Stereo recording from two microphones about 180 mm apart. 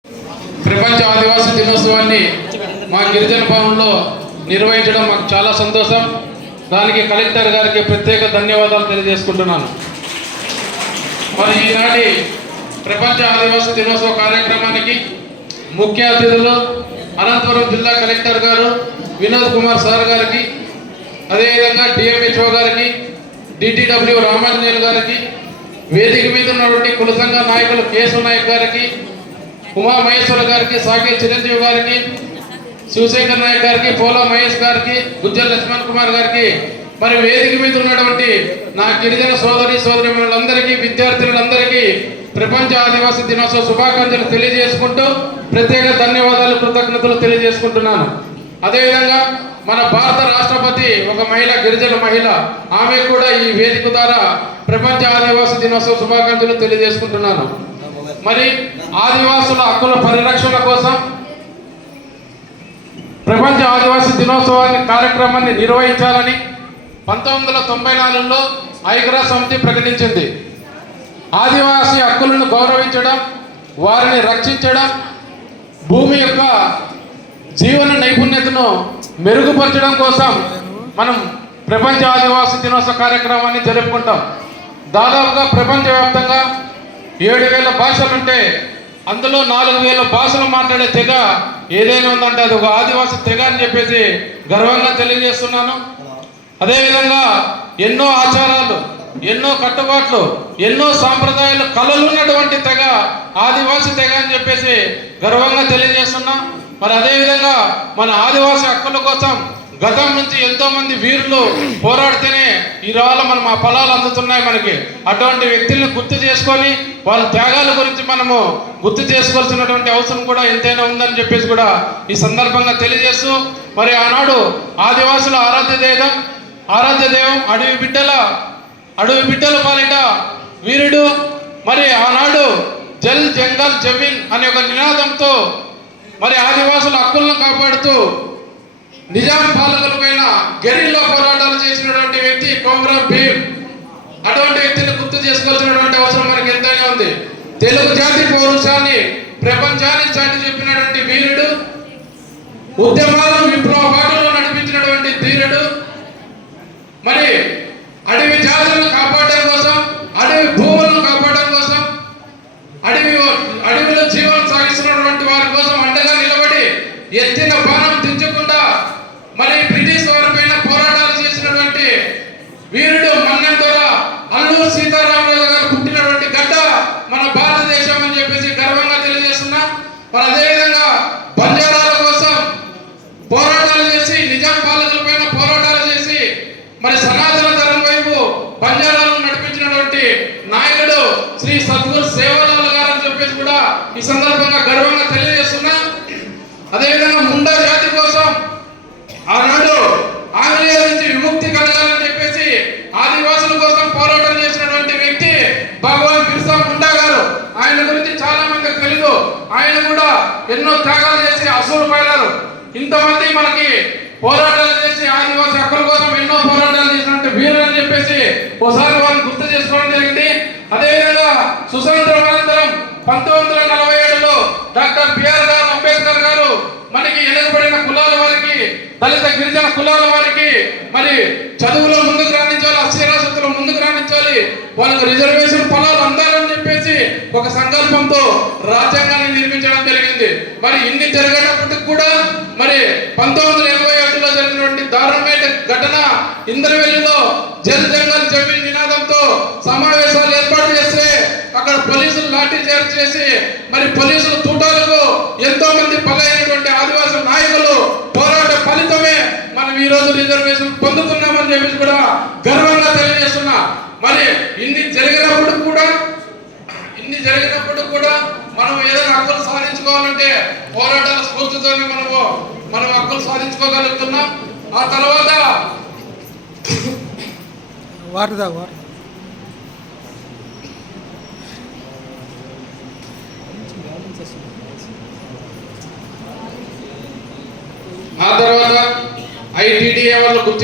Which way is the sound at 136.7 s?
55° right (ahead or behind).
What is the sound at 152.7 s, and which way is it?
A man's voice, 90° right.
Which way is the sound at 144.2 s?
80° right.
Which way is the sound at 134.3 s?
45° right (ahead or behind).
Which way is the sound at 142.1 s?
80° right.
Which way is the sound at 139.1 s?
75° right (ahead or behind).